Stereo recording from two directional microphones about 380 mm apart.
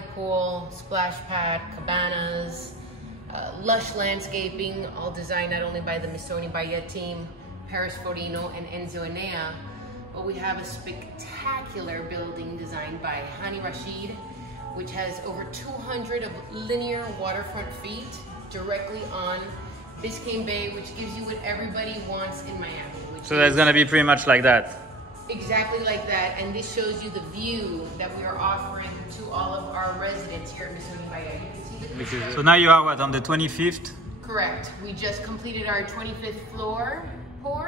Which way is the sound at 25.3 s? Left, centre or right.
Right.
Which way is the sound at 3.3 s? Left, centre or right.
Centre.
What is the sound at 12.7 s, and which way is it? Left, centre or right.
A woman's voice, right.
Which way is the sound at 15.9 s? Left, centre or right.
Centre.